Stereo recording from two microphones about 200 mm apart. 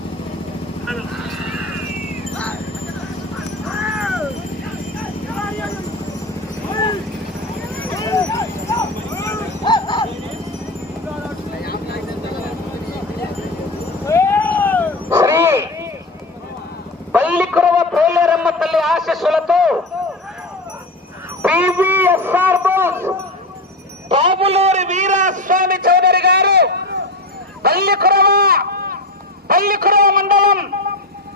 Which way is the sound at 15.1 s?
15° right (ahead or behind).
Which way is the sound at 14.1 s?
15° left (ahead or behind).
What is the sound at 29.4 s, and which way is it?
Fowl, 45° right (ahead or behind).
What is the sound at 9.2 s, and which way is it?
Music, 20° left (ahead or behind).